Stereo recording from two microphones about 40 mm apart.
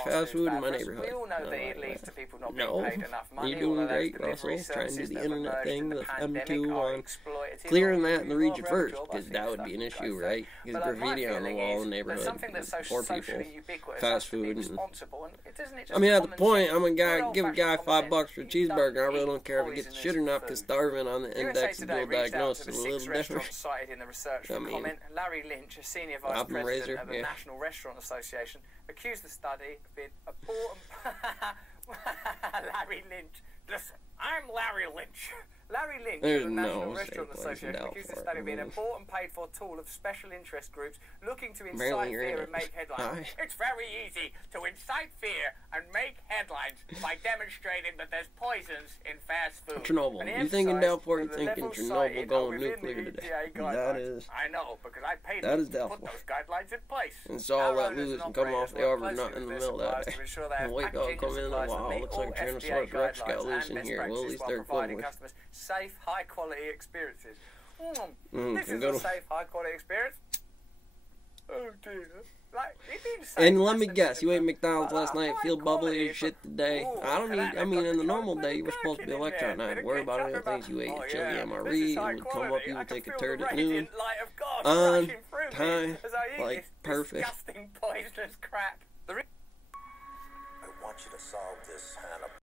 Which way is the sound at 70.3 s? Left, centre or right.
Left.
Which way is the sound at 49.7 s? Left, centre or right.
Centre.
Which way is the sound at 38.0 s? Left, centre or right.
Centre.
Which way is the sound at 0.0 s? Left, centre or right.
Centre.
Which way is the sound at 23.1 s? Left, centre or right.
Centre.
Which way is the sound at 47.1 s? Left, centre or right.
Centre.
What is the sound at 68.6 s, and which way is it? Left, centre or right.
Speech, centre.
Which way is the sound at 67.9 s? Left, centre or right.
Left.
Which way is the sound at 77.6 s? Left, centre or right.
Centre.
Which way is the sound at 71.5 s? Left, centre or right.
Centre.